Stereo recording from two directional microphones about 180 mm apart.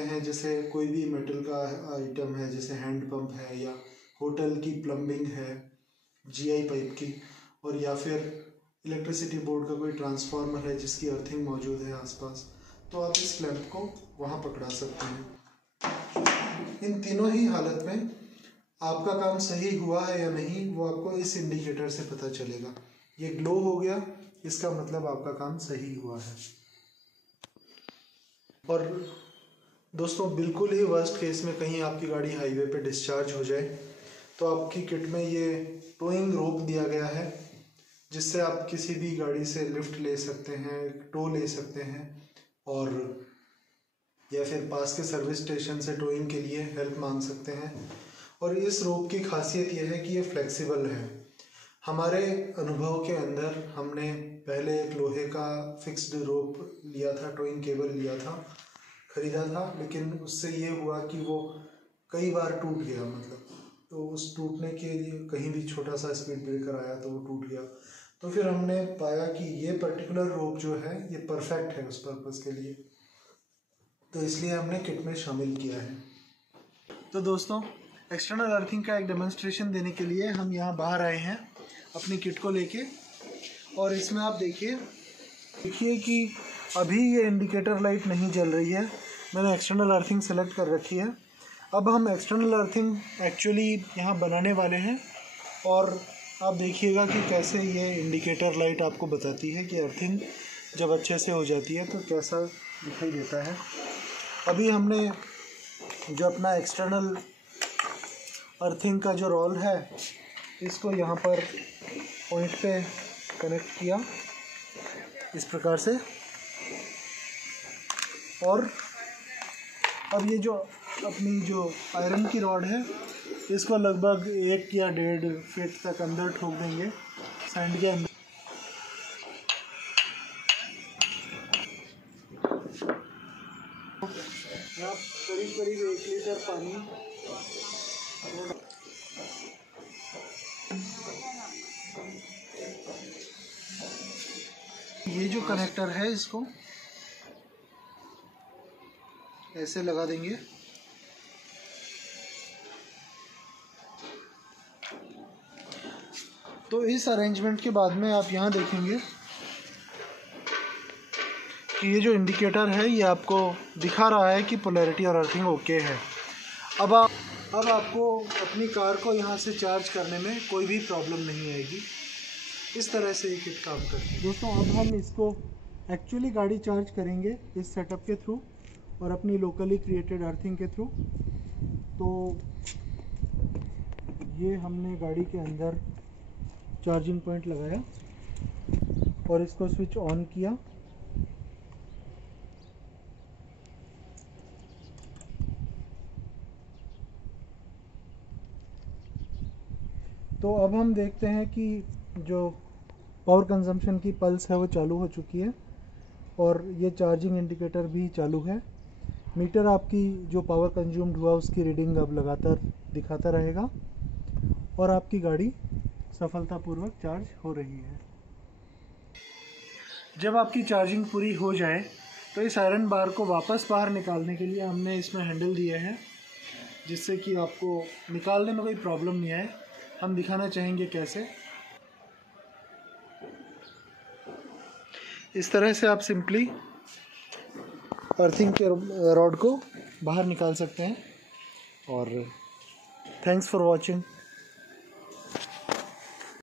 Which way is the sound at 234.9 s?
Centre (ahead or behind).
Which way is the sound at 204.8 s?
20° left (ahead or behind).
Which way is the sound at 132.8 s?
30° right (ahead or behind).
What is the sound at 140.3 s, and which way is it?
Music, centre (ahead or behind).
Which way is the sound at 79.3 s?
15° left (ahead or behind).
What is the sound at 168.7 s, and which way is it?
A woman's voice, 20° right (ahead or behind).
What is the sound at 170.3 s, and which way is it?
Speech, centre (ahead or behind).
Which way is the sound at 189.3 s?
15° left (ahead or behind).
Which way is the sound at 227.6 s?
15° right (ahead or behind).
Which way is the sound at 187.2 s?
40° right (ahead or behind).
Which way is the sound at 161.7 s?
10° right (ahead or behind).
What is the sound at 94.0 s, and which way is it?
Speech, 40° right (ahead or behind).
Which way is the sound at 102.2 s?
20° right (ahead or behind).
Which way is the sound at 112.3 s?
5° left (ahead or behind).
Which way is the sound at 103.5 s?
Centre (ahead or behind).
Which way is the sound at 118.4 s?
20° right (ahead or behind).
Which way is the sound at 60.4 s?
Centre (ahead or behind).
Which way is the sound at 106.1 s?
20° right (ahead or behind).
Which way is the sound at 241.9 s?
35° right (ahead or behind).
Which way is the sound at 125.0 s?
20° right (ahead or behind).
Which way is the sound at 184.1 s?
10° right (ahead or behind).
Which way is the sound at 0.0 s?
Centre (ahead or behind).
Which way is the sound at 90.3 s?
20° right (ahead or behind).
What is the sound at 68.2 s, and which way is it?
Speech, centre (ahead or behind).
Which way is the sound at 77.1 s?
Centre (ahead or behind).